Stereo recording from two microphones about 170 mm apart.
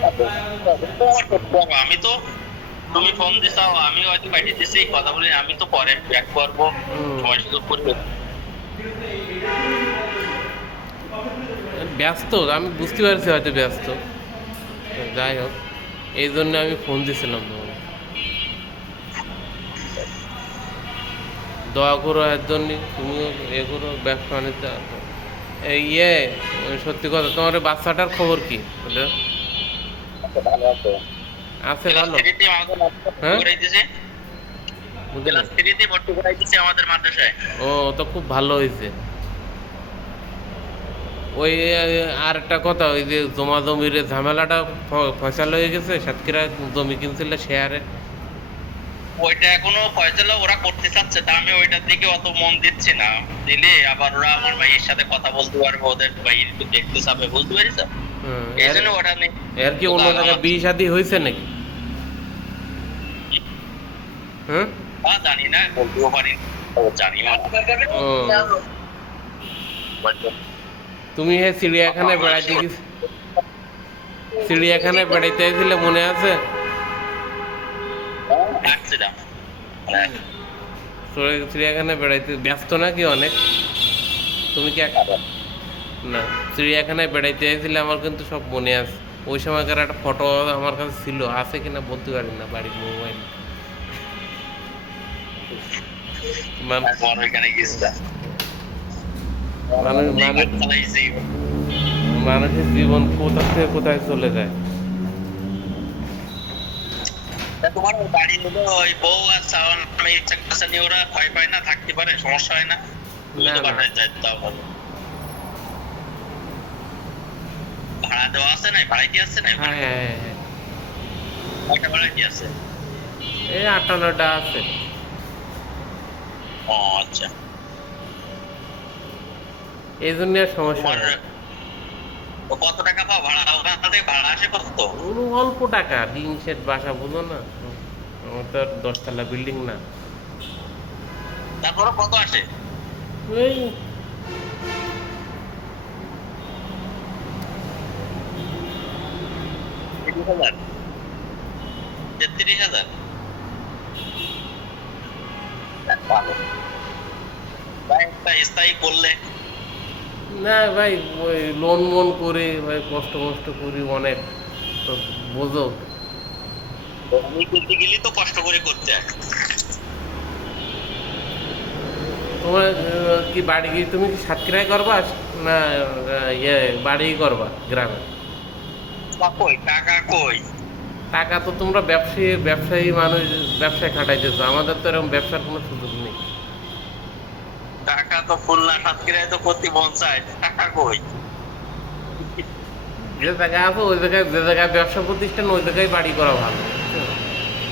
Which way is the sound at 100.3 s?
55° left (ahead or behind).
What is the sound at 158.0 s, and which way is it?
Speech, 55° left (ahead or behind).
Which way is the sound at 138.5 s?
5° left (ahead or behind).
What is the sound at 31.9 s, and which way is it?
Speech, 55° left (ahead or behind).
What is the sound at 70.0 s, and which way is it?
Speech, 50° left (ahead or behind).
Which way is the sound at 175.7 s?
10° left (ahead or behind).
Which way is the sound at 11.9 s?
5° left (ahead or behind).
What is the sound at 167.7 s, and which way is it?
Speech, 55° left (ahead or behind).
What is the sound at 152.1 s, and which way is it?
Speech, 55° left (ahead or behind).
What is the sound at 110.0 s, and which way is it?
Speech, 50° left (ahead or behind).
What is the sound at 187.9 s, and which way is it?
A man's voice, 55° left (ahead or behind).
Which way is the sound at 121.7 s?
55° left (ahead or behind).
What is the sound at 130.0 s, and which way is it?
A man's voice, 10° left (ahead or behind).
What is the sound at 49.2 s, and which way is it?
Speech, 55° left (ahead or behind).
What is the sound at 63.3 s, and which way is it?
Vehicle, 55° left (ahead or behind).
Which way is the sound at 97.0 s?
55° left (ahead or behind).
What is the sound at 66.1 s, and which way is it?
Speech, 60° left (ahead or behind).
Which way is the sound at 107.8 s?
50° left (ahead or behind).